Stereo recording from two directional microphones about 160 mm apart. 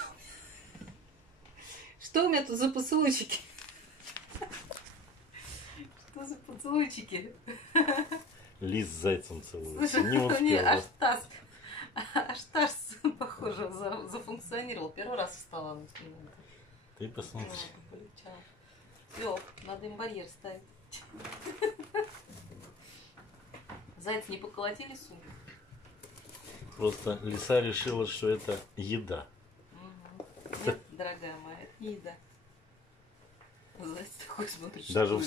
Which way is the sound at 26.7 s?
15° left (ahead or behind).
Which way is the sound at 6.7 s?
35° left (ahead or behind).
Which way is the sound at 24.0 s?
35° left (ahead or behind).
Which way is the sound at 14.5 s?
40° left (ahead or behind).